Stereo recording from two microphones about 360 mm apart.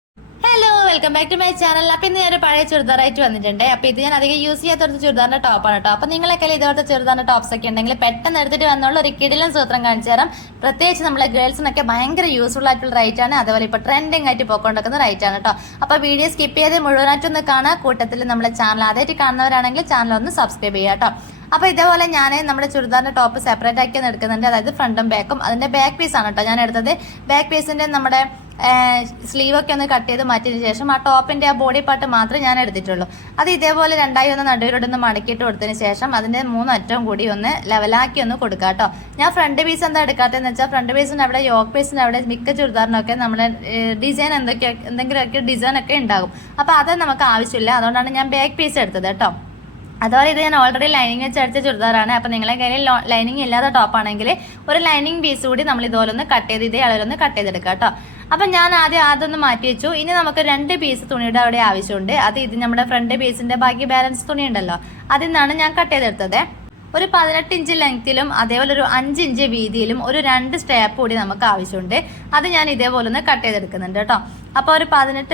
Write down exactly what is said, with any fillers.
Welcome back to my channel. അപ്പൊ ഇന്ന് ഞാൻ പഴയ ചുരിദാറായിട്ട് വന്നിട്ടുണ്ട്. അപ്പൊ ഇത് ഞാൻ അധികം യൂസ് ചെയ്യാത്ത ചുരിദാറിന്റെ ടോപ്പാണ് കേട്ടോ. അപ്പൊ നിങ്ങളൊക്കെ ഇതുപോലത്തെ ചുരിദാറിന്റെ ടോപ്സ് ഒക്കെ ഉണ്ടെങ്കിൽ പെട്ടെന്ന് എടുത്തിട്ട് വന്നുള്ള ഒരു കിടിലൻ സൂത്രം കാണിച്ചു തരാം. പ്രത്യേകിച്ച് നമ്മളെ ഗേൾസിനൊക്കെ ഭയങ്കര യൂസ്ഫുൾ ആയിട്ടുള്ള റൈറ്റ് ആണ്, അതുപോലെ ഇപ്പൊ ട്രെൻഡിങ് ആയിട്ട് പോയിക്കൊണ്ടിരിക്കുന്ന റൈറ്റ് ആണ് കേട്ടോ. അപ്പൊ വീഡിയോ സ്കിപ്പ് ചെയ്ത് മുഴുവനായിട്ടൊന്ന് കാണാം. കൂട്ടത്തിൽ നമ്മളെ ചാനൽ ആദ്യമായിട്ട് കാണുന്നവരാണെങ്കിൽ ചാനൽ ഒന്ന് സബ്സ്ക്രൈബ് ചെയ്യാം കേട്ടോ. അപ്പൊ ഇതേപോലെ ഞാൻ നമ്മുടെ ചുരിദാറിന്റെ ടോപ്പ് സെപ്പറേറ്റ് ആക്കി എടുക്കുന്നുണ്ട്, അതായത് ഫ്രണ്ടും ബാക്കും. അതിന്റെ ബാക്ക് പീസ് ആണ് കേട്ടോ ഞാൻ എടുത്തത്. ബാക്ക് പീസിന്റെ നമ്മുടെ സ്ലീവ് ഒക്കെ ഒന്ന് കട്ട് ചെയ്ത് മാറ്റിയതിന് ശേഷം ആ ടോപ്പിന്റെ ആ ബോഡി പാർട്ട് മാത്രമേ ഞാൻ എടുത്തിട്ടുള്ളൂ. അത് ഇതേപോലെ രണ്ടായി ഒന്ന് നടുവിലൊന്ന് മടക്കിയിട്ട് കൊടുത്തതിന് ശേഷം അതിന്റെ മൂന്നറ്റവും കൂടി ഒന്ന് ലെവലാക്കി ഒന്ന് കൊടുക്കുക കേട്ടോ. ഞാൻ ഫ്രണ്ട് പീസ് എന്താ എടുക്കാത്തതെന്ന് വെച്ചാൽ ഫ്രണ്ട് പീസിന് അവിടെ യോക്ക് പീസിന് അവിടെ മിക്ക ചുരിദാറിനൊക്കെ നമ്മുടെ ഡിസൈൻ എന്തൊക്കെ എന്തെങ്കിലുമൊക്കെ ഡിസൈൻ ഒക്കെ ഉണ്ടാകും. അപ്പൊ അത് നമുക്ക് ആവശ്യമില്ല, അതുകൊണ്ടാണ് ഞാൻ ബാക്ക് പീസ് എടുത്തത് കേട്ടോ. അതുപോലെ ഇത് ഞാൻ ഓൾറെഡി ലൈനിങ് വെച്ച് അടിച്ച ചുരിദാറാണ്. അപ്പൊ നിങ്ങളെ കയ്യിൽ ലൈനിങ് ഇല്ലാത്ത ടോപ്പാണെങ്കിൽ ഒരു ലൈനിങ് പീസ് കൂടി നമ്മൾ ഇതുപോലെ ഒന്ന് കട്ട് ചെയ്ത് ഇതേ അളവിലൊന്ന് കട്ട് ചെയ്തെടുക്കാം കേട്ടോ. അപ്പൊ ഞാൻ ആദ്യം അതൊന്ന് മാറ്റി വെച്ചു. ഇനി നമുക്ക് രണ്ട് പീസ് തുണിയുടെ അവിടെ ആവശ്യമുണ്ട്. അത് ഇത് നമ്മുടെ ഫ്രണ്ട് പീസിന്റെ ബാക്കി ബാലൻസ് തുണി ഉണ്ടല്ലോ, അതിൽ നിന്നാണ് ഞാൻ കട്ട് ചെയ്തെടുത്തത്. ഒരു പതിനെട്ട് ഇഞ്ച് ലെങ്ത്തിലും അതേപോലെ ഒരു അഞ്ച് ഇഞ്ച് വീതിയിലും ഒരു രണ്ട് സ്ട്രാപ്പ് കൂടി നമുക്ക് ആവശ്യമുണ്ട്. അത് ഞാൻ ഇതേപോലെ ഒന്ന് കട്ട് ചെയ്തെടുക്കുന്നുണ്ട് കേട്ടോ. അപ്പൊ ഒരു പതിനെട്ട്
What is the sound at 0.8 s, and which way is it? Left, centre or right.
A woman's voice, centre.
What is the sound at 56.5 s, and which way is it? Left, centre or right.
A woman's voice, centre.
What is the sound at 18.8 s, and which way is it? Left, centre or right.
A woman's voice, centre.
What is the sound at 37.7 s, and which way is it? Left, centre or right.
A woman's voice, centre.